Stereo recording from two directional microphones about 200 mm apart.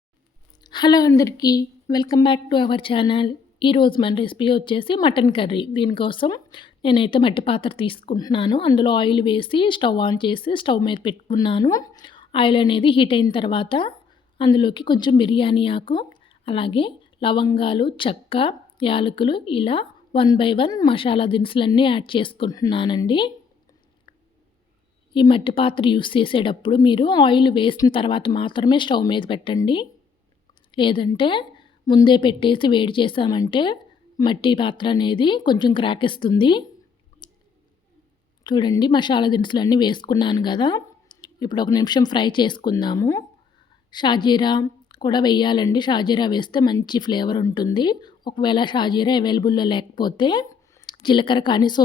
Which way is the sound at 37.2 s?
20° left (ahead or behind).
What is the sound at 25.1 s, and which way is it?
A woman's voice, 25° left (ahead or behind).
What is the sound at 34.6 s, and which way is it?
A woman's voice, 25° left (ahead or behind).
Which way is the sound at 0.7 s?
20° left (ahead or behind).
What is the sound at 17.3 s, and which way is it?
A woman's voice, 25° left (ahead or behind).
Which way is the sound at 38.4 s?
20° left (ahead or behind).